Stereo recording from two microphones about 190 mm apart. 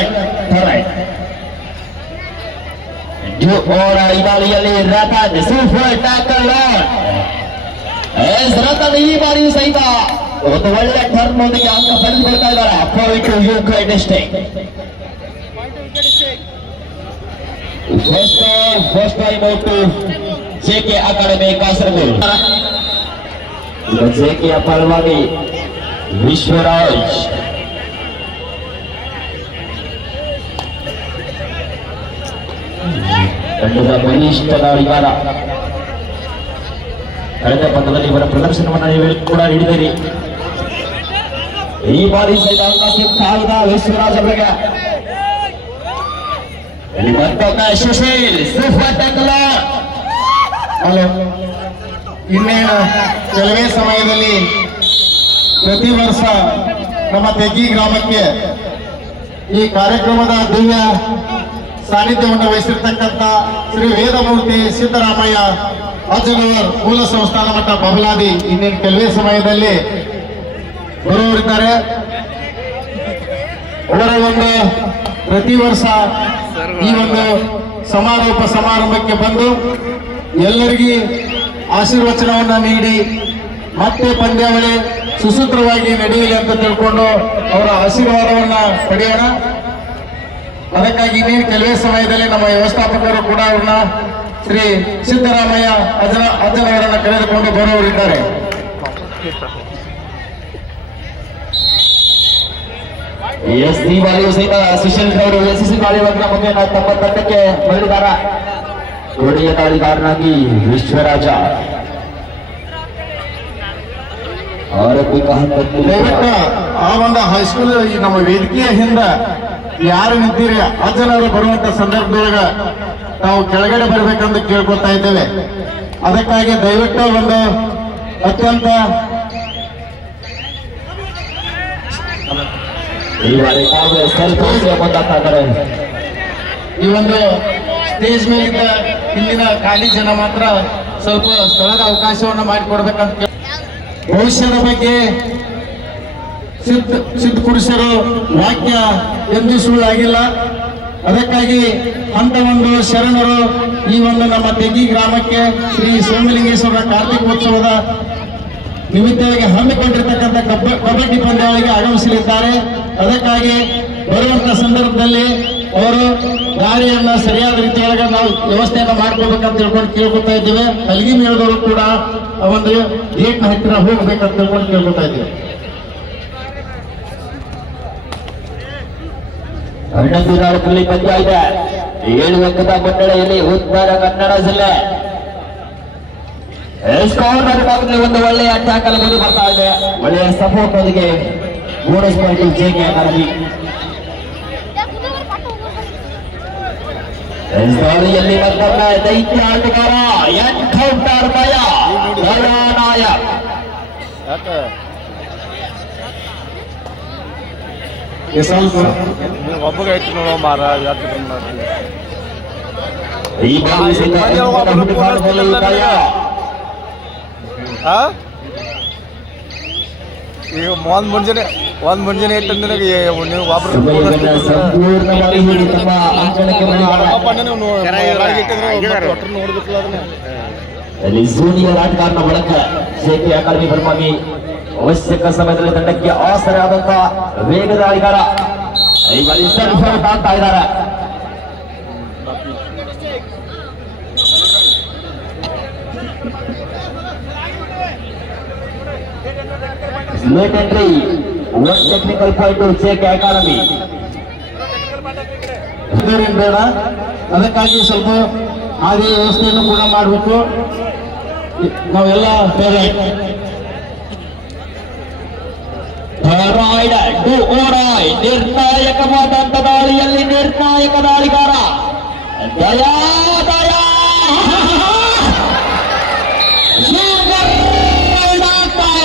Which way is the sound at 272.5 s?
35° right (ahead or behind).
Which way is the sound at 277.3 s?
30° right (ahead or behind).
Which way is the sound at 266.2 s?
35° right (ahead or behind).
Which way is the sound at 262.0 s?
35° right (ahead or behind).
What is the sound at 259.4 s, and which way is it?
Speech, 25° right (ahead or behind).